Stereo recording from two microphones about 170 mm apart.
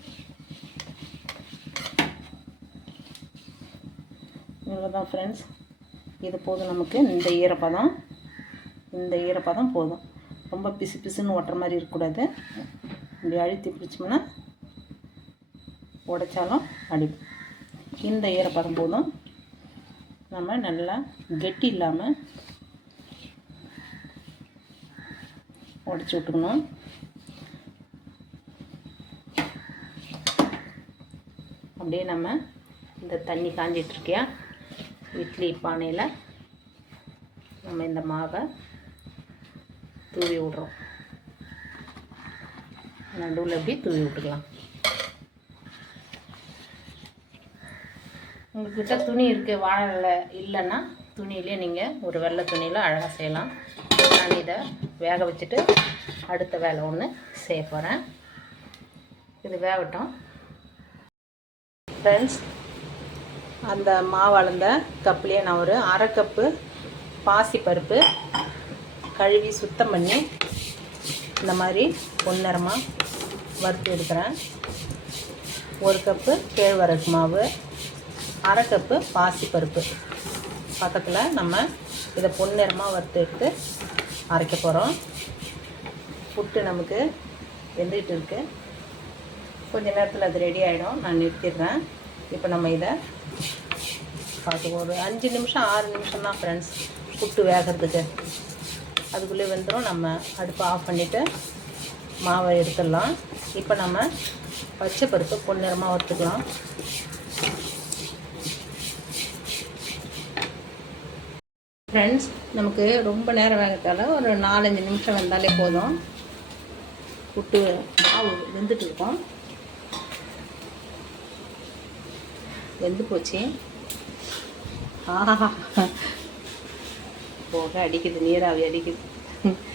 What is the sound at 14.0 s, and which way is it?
Speech, 15° left (ahead or behind).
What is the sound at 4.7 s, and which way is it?
Speech, 30° left (ahead or behind).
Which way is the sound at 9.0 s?
25° left (ahead or behind).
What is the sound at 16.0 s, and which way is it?
Speech, 30° left (ahead or behind).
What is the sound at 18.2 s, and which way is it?
Speech, 30° left (ahead or behind).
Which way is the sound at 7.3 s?
30° left (ahead or behind).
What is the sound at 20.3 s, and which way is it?
A woman's voice, 30° left (ahead or behind).